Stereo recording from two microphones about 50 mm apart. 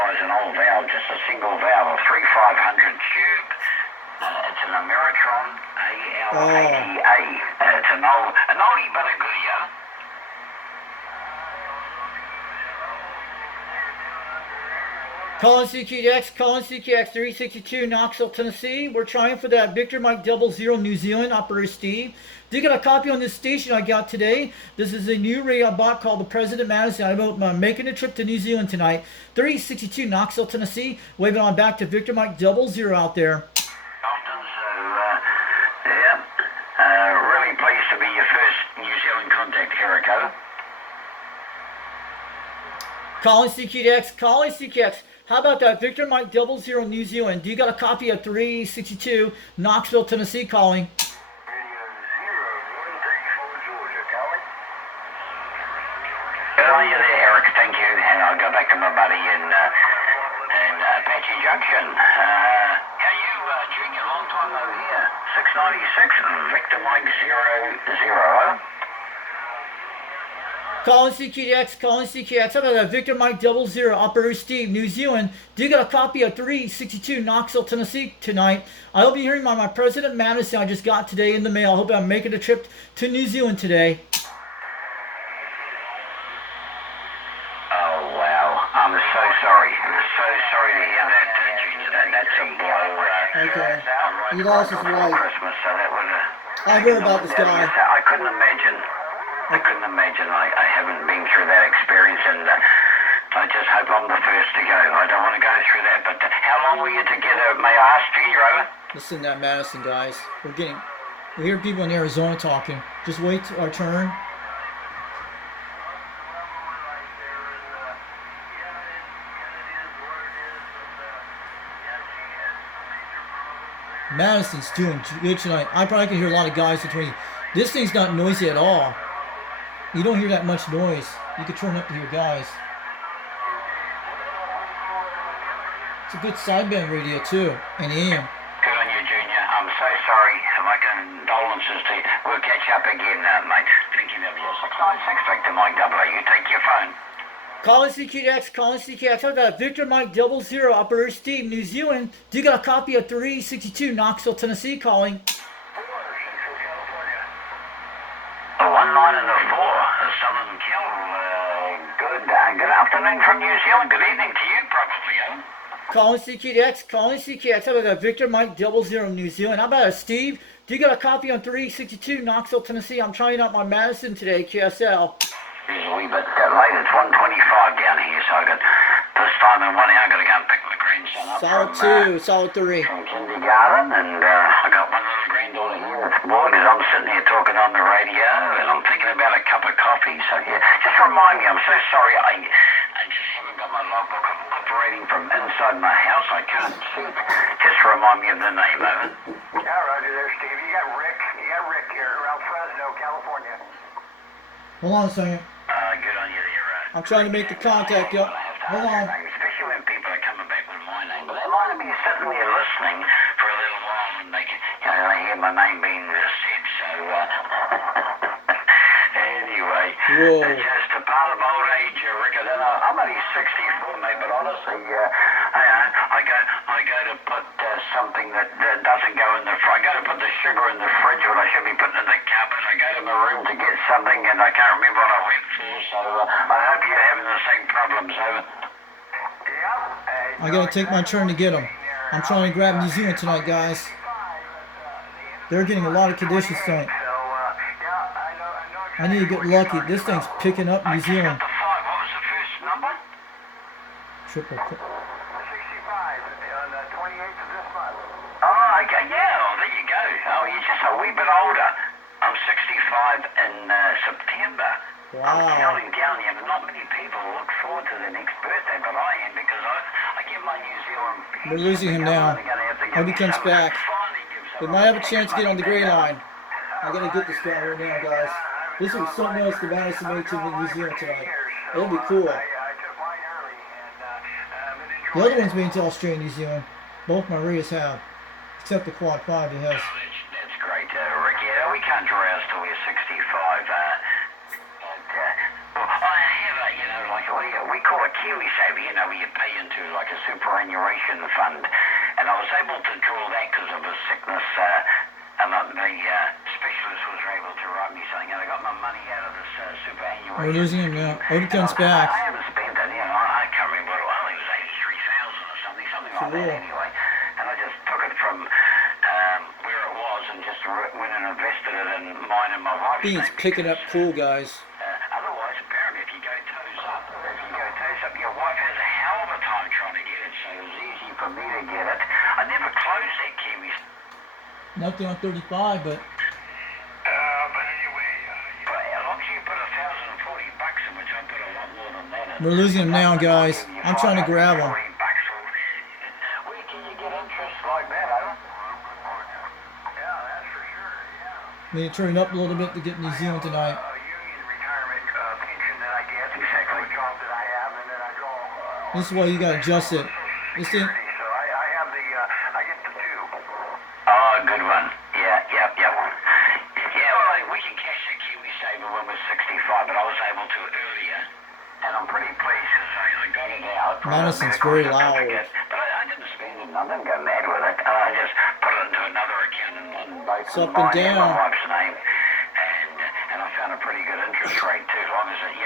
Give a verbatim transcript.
An old valve, just a single valve, a three five hundred tube. Uh, it's an Ameritron A L eighty A. Uh, it's an old, an oldie but a goodie, yeah? Calling C K X, calling C K X three sixty-two, Knoxville, Tennessee. We're trying for that Victor Mike Double Zero New Zealand, Operator Steve. Did get a copy on this station I got today. This is a new rig I bought called the President Madison. I'm making a trip to New Zealand tonight. three sixty-two, Knoxville, Tennessee. Waving on back to Victor Mike Double Zero out there. Often, so, uh, yeah, uh, really pleased to be your first New Zealand contact, Jericho. Calling C K X, calling C K X. How about that? Victor Mike Double Zero New Zealand. Do you got a copy of three sixty-two, Knoxville, Tennessee calling? Radio zero one three four, Georgia, calling. Oh, you're there, Eric. Thank you. And I'll go back to my buddy in, uh, in uh, Apache Junction. Uh, how you, uh, Junior? Long time over here. six ninety-six, Victor Mike zero zero. Calling C K X, calling C K X. How about that? Victor Mike Double Zero, Operator Steve, New Zealand. Do you got a copy of three sixty-two, Knoxville, Tennessee tonight? I hope you're hearing my, my President Madison I just got today in the mail. I hope I'm making a trip to New Zealand today. Oh, wow. I'm so sorry. I'm so sorry to hear that, uh, Junior. That, that's a blow. Uh, okay. Right you lost his wife. Christmas, so that would have... I heard about this guy. I couldn't imagine. I couldn't imagine. I, I haven't been through that experience, and uh, I just hope I'm the first to go. I don't want to go through that. But uh, how long were you together, may I ask, Junior, over? Listen to that Madison, guys. We're getting, we hear people in Arizona talking. Just wait our turn. Madison's doing good tonight. I probably can hear a lot of guys between. This thing's not noisy at all. You don't hear that much noise. You can turn up to your guys. It's a good sideband radio too, and A M. Good on you, Junior. I'm so sorry. My condolences to you. We'll catch up again, uh, mate. Thank you, W six ninety-six, Victor Mike Double A. You take your phone. Calling C K X, calling C K X. How about Victor Mike Double Zero, Operator Steve, New Zealand. Do you got a copy of three sixty-two, Knoxville, Tennessee calling? One nine and a four, Southern Kill. Uh, good, uh, good afternoon from New Zealand. Good evening to you, probably, eh? Calling C K X, calling C K X. How about that? Victor Mike Double Zero, New Zealand. How about that, Steve? Do you got a copy on three sixty-two, Knoxville, Tennessee? I'm trying out my Madison today, K S L. It's a wee bit late. It's one twenty-five down here, so I got this time in one hour. I got to go and pick my grandson up. Solid from, two, uh, solid three. From kindergarten, and uh, I got one little granddaughter here that's bored because I'm sitting here talking on the radio, and I'm thinking about a cup of coffee. So yeah, just remind me. I'm so sorry. I I just haven't got my logbook. I'm operating from inside my house. I can't see. Just remind me of the name of it. Yeah, Roger there, Steve. You got Rick. You got Rick here around Fresno, California. Hold on a second. Uh, good on you, you're right. I'm trying to make the contact, yo. Hold on. Especially when people are coming back with my name. But they might have been sitting there listening for a little while and they, you know, they hear my name being said, so, uh, anyway. Whoa. It's just a part of old age, Rick. I don't know. I'm only sixty-four, mate, but honestly, uh, I, I go, I go to put uh, something that uh, doesn't go in the fridge. I go to put the sugar in the fridge when I should be putting it in the cupboard. I go to my room to get something and I can't remember what I went for, so uh, I hope you're having the same problems, over. Yeah. I gotta take my turn to get them. I'm trying to grab New Zealand tonight, guys. They're getting a lot of conditions tonight. I need to get lucky. This thing's picking up New Zealand. What was the first number? Triple. sixty-five on the twenty-eighth of this month. Oh, okay, yeah. Oh, there you go. Oh, you're just a wee bit older. I'm sixty-five in uh, September. Wow. I'm counting down here, but not many people look forward to the next birthday, but I am because I, I get my New Zealand. We're losing him now. When he comes back, we might have a chance to get on the gray line. I gotta get this guy right now, guys. This is something else to Madison made to New Zealand tonight. It'll be cool. The other one's been to Australia and New Zealand. Both Marias have. Except the quad five it has. That's great, uh, Rick. Yeah, we can't dress till we're sixty-five. Uh, and, uh, well, I have a, you know, like what do you, we call a KiwiSaver, you know, where you pay into like a superannuation fund. And I was able to draw that because of a sickness. Uh, And the uh, specialist was able to write me something, and I got my money out of this uh, superannuation. We're losing him now. Odie comes back. I haven't spent it, you know, I can't remember what it was. I think it was eighty-three thousand or something, something like cool. that anyway. And I just took it from um, where it was and just went and invested it in mine and my wife's name. He's picking up cool, guys. Uh, otherwise, apparently, if you go toes up, if you go toes up, your wife has a hell of a time trying to get it, so it was easy for me to get it. I never closed that Kiwi. Nothing on thirty-five, but. Uh, but anyway, uh, as long as you put a thousand and forty bucks in, which I put a lot more than that. We're losing him now, guys. I'm trying to grab him. Where can you get interest like that? I don't. Yeah, that's for sure. Yeah. We need to turn it up a little bit to get New Zealand tonight. Uh, union retirement uh, pension that I get. Exactly. The job that I have, and then I go. Uh, this is why you gotta adjust it. This thing. Good one. Yeah, yeah, yeah. Yeah, well, we can cash that KiwiSaver when we're sixty-five, but I was able to earlier, and I'm pretty pleased because I got it out. Madison's very loud. But I, I didn't spend it. I didn't go mad with it. I just put it into another account and both it's up and down. My wife's name, and and I found a pretty good interest rate too, as long as it.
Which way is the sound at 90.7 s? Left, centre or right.
Right.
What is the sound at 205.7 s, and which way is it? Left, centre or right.
Radio, right.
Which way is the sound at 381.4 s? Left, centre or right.
Right.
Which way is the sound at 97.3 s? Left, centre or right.
Right.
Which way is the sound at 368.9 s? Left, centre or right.
Right.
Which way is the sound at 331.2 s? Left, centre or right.
Right.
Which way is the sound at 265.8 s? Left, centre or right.
Right.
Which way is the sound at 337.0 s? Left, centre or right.
Right.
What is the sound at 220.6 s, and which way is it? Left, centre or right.
Speech, right.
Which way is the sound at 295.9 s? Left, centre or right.
Right.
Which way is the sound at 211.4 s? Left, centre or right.
Right.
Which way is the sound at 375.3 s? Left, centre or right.
Right.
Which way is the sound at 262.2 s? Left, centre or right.
Right.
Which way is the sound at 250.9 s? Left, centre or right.
Right.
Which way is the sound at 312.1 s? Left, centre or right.
Right.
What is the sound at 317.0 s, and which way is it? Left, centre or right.
Radio, right.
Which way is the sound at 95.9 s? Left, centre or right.
Right.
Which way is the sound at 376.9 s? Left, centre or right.
Right.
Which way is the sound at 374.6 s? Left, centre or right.
Centre.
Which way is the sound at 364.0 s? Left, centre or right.
Right.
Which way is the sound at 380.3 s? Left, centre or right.
Right.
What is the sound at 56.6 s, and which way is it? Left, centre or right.
Radio, right.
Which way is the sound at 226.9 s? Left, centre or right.
Right.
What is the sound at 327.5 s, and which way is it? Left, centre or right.
Radio, right.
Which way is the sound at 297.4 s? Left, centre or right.
Right.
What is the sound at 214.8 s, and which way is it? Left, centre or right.
Speech, right.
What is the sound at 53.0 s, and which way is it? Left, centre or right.
Radio, right.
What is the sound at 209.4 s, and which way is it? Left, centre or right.
Radio, right.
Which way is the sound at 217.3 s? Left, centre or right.
Right.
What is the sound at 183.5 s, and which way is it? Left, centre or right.
Speech, right.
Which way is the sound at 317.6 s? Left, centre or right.
Right.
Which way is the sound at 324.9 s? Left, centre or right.
Right.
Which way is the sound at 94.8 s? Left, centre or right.
Right.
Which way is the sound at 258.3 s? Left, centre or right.
Right.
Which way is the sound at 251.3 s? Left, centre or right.
Right.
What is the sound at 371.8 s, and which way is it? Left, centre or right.
Radio, right.